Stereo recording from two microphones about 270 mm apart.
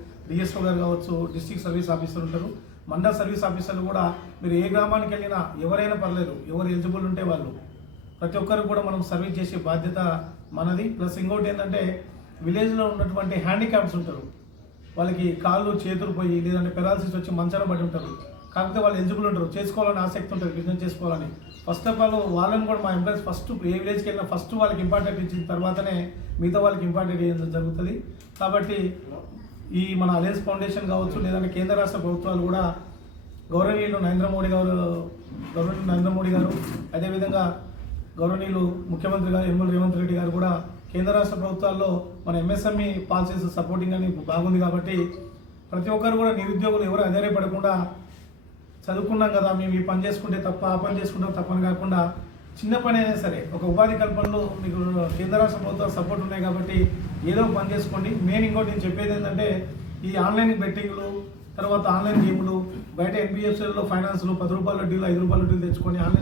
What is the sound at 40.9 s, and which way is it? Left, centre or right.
A man's voice, left.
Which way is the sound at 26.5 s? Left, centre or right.
Left.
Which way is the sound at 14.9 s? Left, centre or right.
Left.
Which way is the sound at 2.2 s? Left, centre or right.
Left.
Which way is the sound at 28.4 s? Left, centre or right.
Left.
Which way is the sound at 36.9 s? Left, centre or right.
Left.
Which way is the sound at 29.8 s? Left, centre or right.
Left.